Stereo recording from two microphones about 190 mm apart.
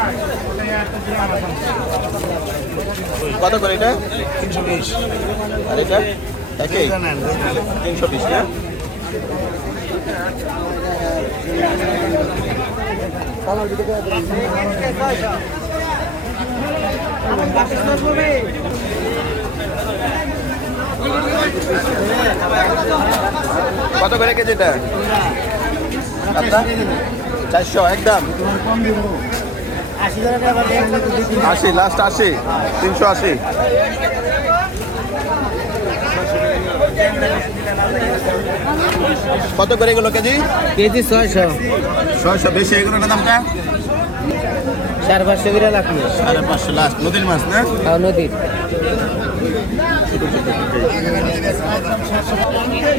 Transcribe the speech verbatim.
কত করে এটা? তিনশো বিশ। আর এটা একই তিনশো বিশ না? কত করে কেজি এটা? চারশো একদম আশি, লাস্ট আশি, তিনশো আশি। কত করে এগুলো কেজি? কেজি ছয়শো। ছয়শো বেশি এগুলো না দামটা? সাড়ে পাঁচশো করে লাগবে। সাড়ে পাঁচশো লাস্ট। নদীর মাছ না? নদীর।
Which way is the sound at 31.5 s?
20° right (ahead or behind).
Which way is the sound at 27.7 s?
20° left (ahead or behind).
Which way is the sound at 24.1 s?
20° left (ahead or behind).